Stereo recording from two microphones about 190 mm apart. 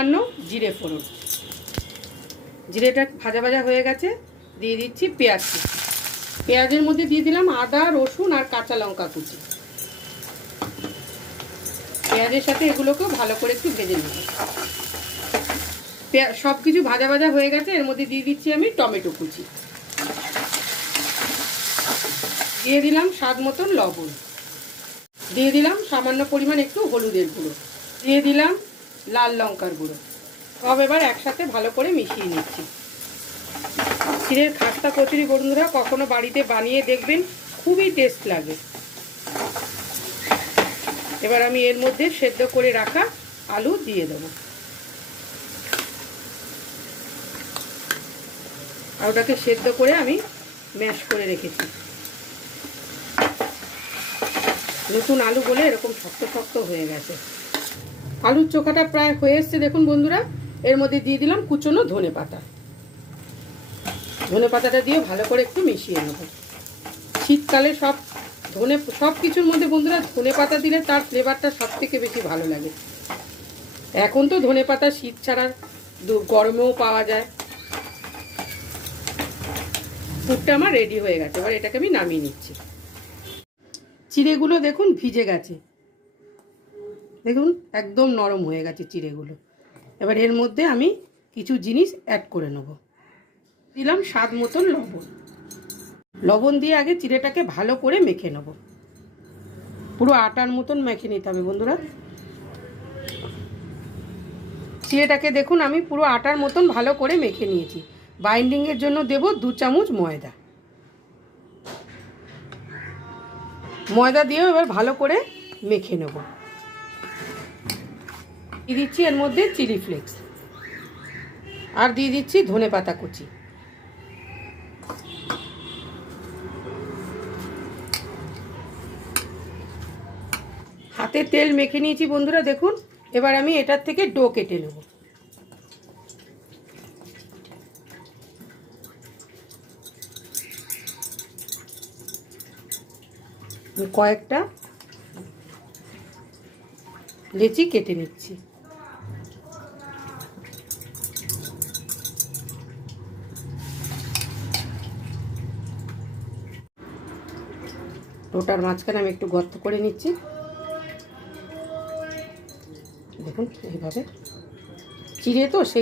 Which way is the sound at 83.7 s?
40° left (ahead or behind).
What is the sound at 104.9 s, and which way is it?
Speech, 5° left (ahead or behind).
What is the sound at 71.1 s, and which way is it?
Speech, 25° left (ahead or behind).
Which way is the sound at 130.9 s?
5° left (ahead or behind).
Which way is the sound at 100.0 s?
35° left (ahead or behind).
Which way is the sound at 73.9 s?
25° left (ahead or behind).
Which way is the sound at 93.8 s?
45° left (ahead or behind).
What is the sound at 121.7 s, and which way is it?
A woman's voice, 5° left (ahead or behind).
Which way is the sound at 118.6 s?
10° left (ahead or behind).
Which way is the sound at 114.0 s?
Centre (ahead or behind).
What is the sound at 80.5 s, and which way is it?
Speech, 30° left (ahead or behind).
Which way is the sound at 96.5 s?
40° left (ahead or behind).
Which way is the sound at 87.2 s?
45° left (ahead or behind).